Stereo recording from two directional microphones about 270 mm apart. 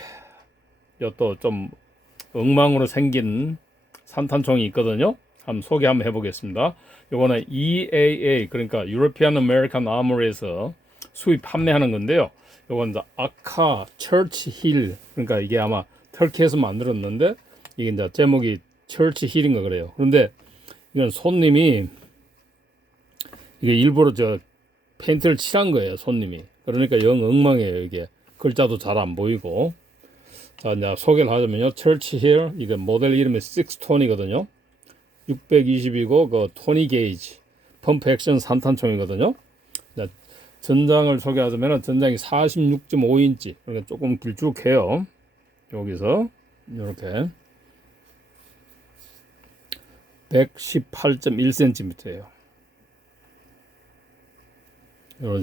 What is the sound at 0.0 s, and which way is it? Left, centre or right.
Throat clearing, centre.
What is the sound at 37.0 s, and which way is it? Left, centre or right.
Speech, right.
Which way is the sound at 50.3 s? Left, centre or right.
Centre.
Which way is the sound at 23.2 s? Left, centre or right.
Centre.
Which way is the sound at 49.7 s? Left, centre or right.
Centre.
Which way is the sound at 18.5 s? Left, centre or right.
Centre.